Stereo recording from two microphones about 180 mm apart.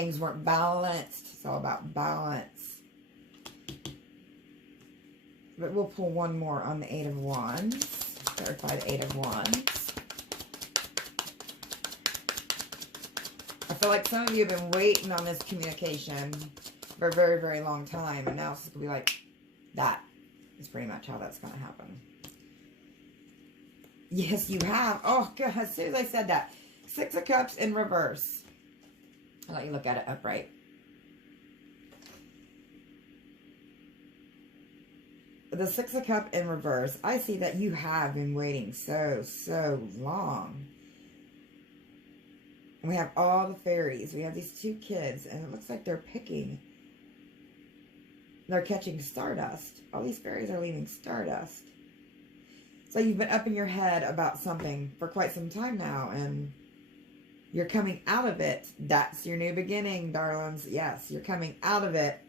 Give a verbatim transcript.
things weren't balanced. It's all about balance. But we'll pull one more on the Eight of Wands. Clarify the Eight of Wands. I feel like some of you have been waiting on this communication for a very, very long time. And now it's going to be like, that is pretty much how that's going to happen. Yes, you have. Oh, God, as soon as I said that. Six of Cups in reverse. I'll let you look at it upright. The Six of Cups in reverse. I see that you have been waiting so, so long. We have all the fairies. We have these two kids, and it looks like they're picking. They're catching stardust. All these fairies are leaving stardust. So you've been up in your head about something for quite some time now, and you're coming out of it. That's your new beginning, darlings. Yes, you're coming out of it.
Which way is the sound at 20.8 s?
30° right (ahead or behind).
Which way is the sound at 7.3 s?
25° right (ahead or behind).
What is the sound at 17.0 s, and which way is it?
Speech, 30° right (ahead or behind).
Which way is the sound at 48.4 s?
30° right (ahead or behind).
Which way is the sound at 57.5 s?
30° right (ahead or behind).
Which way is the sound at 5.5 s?
30° right (ahead or behind).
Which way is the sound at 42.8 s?
30° right (ahead or behind).